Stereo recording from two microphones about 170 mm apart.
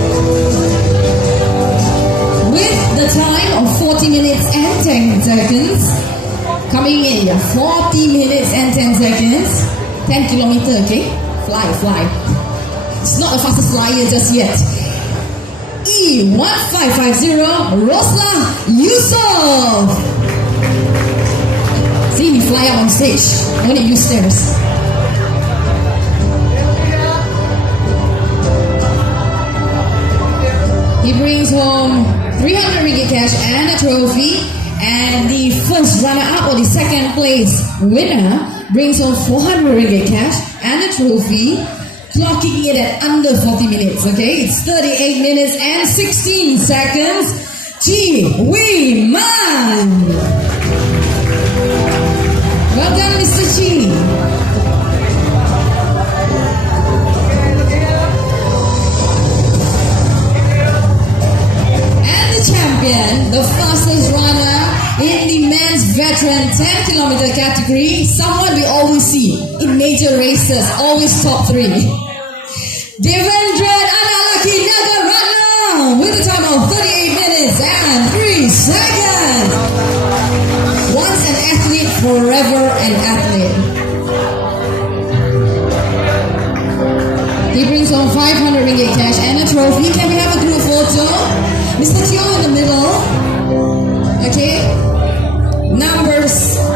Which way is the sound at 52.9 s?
55° left (ahead or behind).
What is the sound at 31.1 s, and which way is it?
Music, 55° left (ahead or behind).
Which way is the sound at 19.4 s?
55° left (ahead or behind).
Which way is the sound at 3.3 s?
55° left (ahead or behind).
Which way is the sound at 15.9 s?
55° left (ahead or behind).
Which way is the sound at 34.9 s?
55° left (ahead or behind).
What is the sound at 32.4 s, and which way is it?
A woman's voice, 55° left (ahead or behind).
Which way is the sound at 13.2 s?
55° left (ahead or behind).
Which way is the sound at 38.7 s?
55° left (ahead or behind).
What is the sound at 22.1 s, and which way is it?
Music, 55° left (ahead or behind).